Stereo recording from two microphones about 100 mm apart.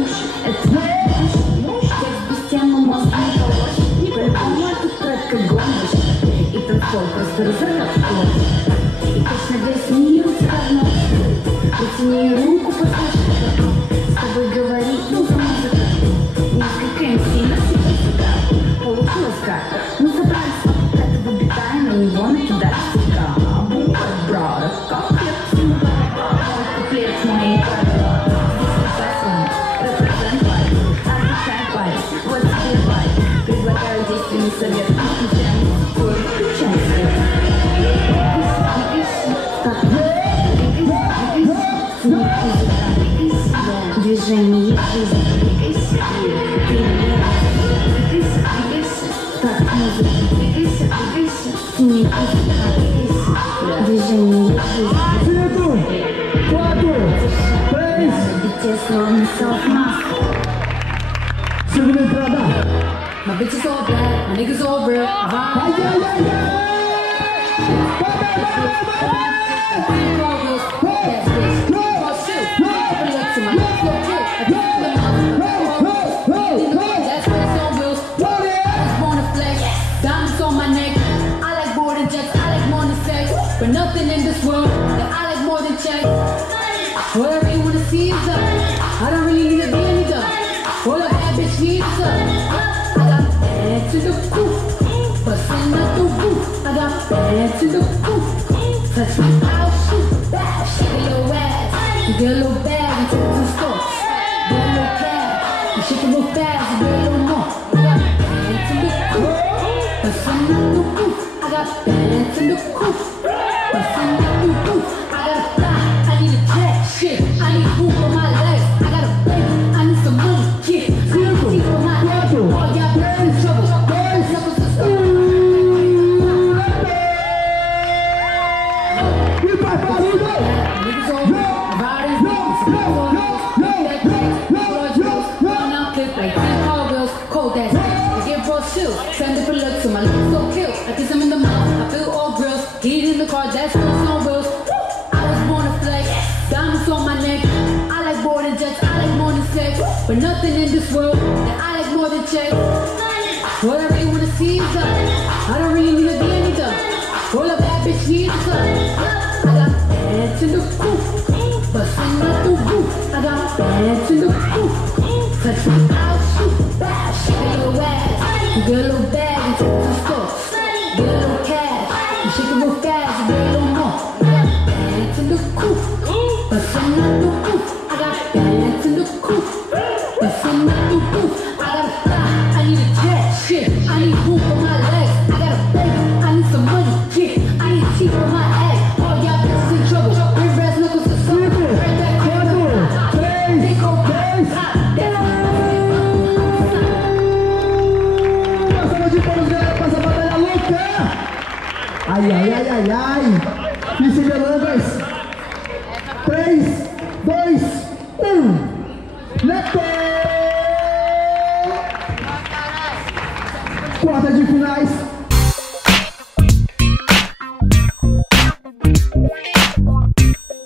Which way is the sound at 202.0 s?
5° right (ahead or behind).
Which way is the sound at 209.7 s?
15° right (ahead or behind).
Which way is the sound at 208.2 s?
20° right (ahead or behind).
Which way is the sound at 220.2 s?
Centre (ahead or behind).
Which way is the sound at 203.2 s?
10° right (ahead or behind).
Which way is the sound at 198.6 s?
10° right (ahead or behind).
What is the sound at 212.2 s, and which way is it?
Music, 5° right (ahead or behind).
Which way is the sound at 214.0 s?
5° right (ahead or behind).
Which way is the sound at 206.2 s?
15° right (ahead or behind).